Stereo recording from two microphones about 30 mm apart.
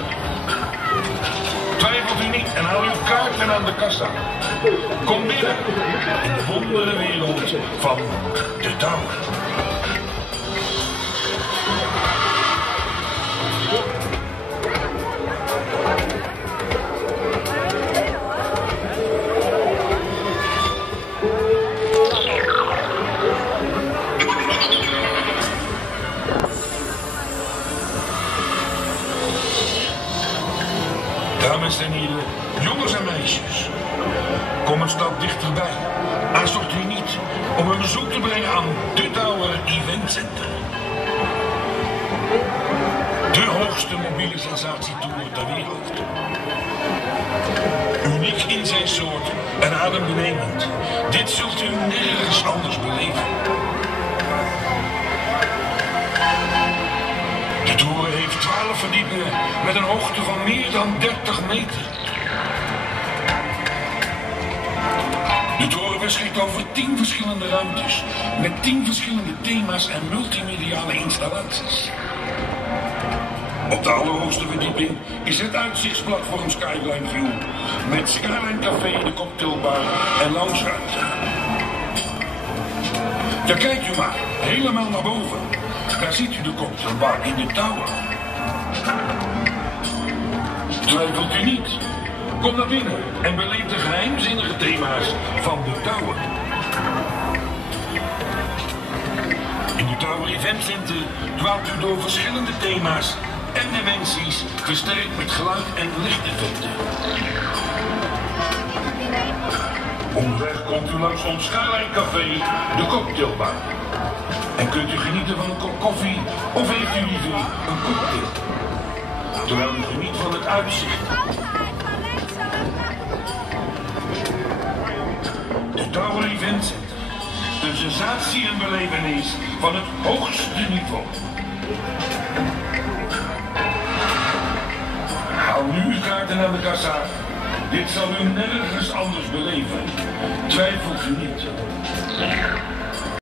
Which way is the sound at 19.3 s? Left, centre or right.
Left.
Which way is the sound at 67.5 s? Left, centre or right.
Left.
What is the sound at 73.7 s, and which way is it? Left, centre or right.
A man's voice, left.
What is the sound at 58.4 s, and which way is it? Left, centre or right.
Speech, centre.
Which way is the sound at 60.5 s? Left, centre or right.
Centre.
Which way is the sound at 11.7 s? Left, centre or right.
Left.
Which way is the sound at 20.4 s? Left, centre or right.
Left.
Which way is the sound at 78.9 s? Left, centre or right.
Left.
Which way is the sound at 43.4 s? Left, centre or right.
Left.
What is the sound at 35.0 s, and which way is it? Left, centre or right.
Music, left.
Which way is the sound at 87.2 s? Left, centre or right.
Left.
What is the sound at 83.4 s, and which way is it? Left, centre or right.
A man's voice, left.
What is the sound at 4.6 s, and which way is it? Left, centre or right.
Speech, left.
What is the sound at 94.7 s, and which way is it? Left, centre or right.
A man's voice, left.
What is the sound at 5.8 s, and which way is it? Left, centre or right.
Speech, centre.